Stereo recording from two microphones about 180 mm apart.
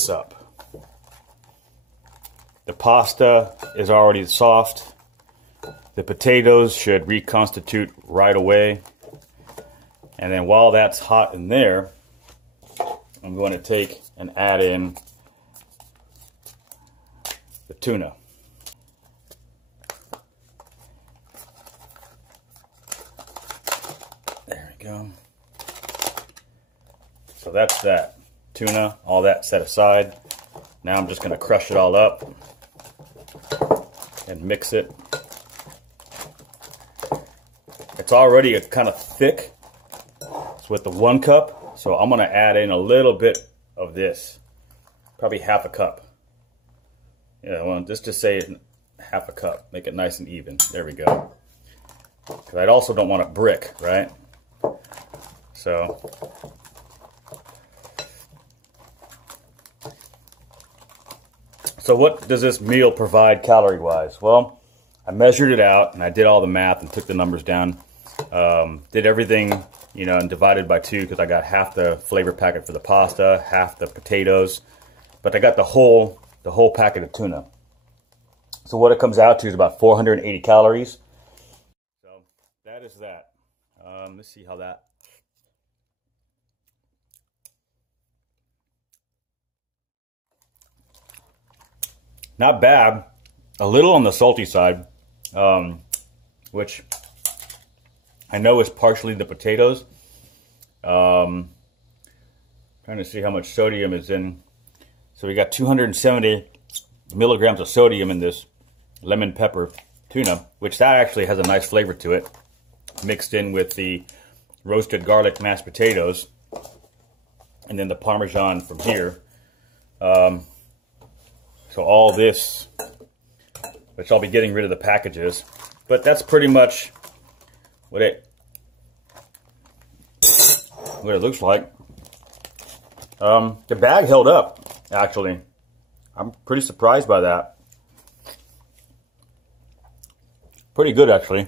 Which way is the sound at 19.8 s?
20° right (ahead or behind).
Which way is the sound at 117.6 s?
50° right (ahead or behind).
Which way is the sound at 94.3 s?
50° right (ahead or behind).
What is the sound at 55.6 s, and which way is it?
Cutlery, 60° right (ahead or behind).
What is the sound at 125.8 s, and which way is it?
Speech, 65° right (ahead or behind).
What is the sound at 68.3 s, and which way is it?
Cutlery, 60° right (ahead or behind).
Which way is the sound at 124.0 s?
65° right (ahead or behind).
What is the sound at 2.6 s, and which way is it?
Speech, 45° right (ahead or behind).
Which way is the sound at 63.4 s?
20° right (ahead or behind).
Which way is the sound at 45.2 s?
60° right (ahead or behind).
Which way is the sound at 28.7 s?
55° right (ahead or behind).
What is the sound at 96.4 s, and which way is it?
Speech, 60° right (ahead or behind).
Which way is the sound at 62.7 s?
60° right (ahead or behind).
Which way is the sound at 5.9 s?
45° right (ahead or behind).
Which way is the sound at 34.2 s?
50° right (ahead or behind).